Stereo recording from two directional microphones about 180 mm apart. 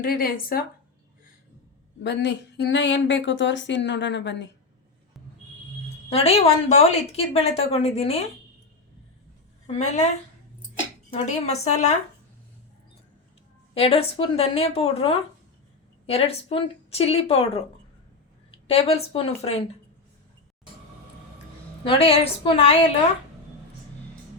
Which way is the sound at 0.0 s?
55° left (ahead or behind).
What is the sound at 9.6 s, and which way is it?
A woman's voice, 40° left (ahead or behind).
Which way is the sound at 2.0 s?
75° left (ahead or behind).